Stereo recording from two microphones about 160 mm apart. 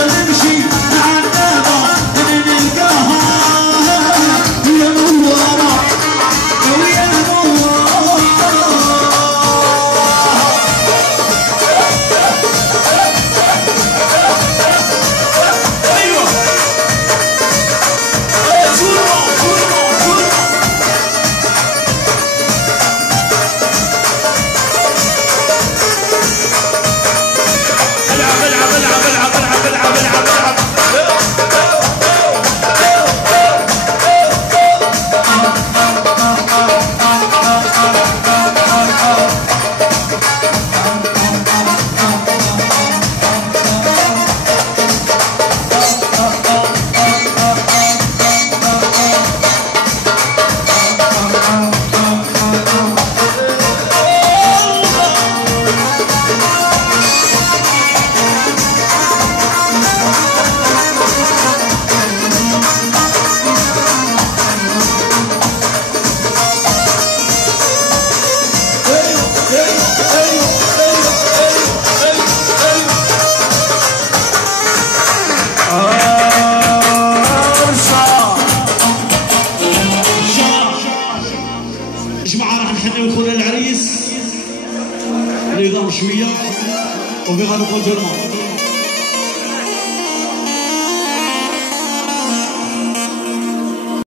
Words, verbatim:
نظام شويه وفي غادي كونتينمون.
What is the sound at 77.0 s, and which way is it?
Music, 15° left (ahead or behind).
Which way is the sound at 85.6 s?
65° left (ahead or behind).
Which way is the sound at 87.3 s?
50° left (ahead or behind).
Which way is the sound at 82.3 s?
65° left (ahead or behind).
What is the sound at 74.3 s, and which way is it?
Music, 15° right (ahead or behind).